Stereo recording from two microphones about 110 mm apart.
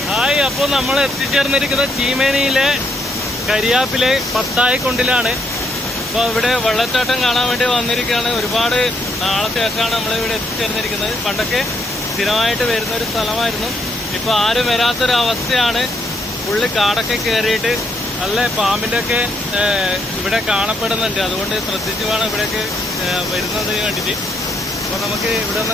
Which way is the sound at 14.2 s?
Centre (ahead or behind).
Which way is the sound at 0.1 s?
5° right (ahead or behind).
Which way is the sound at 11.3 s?
Centre (ahead or behind).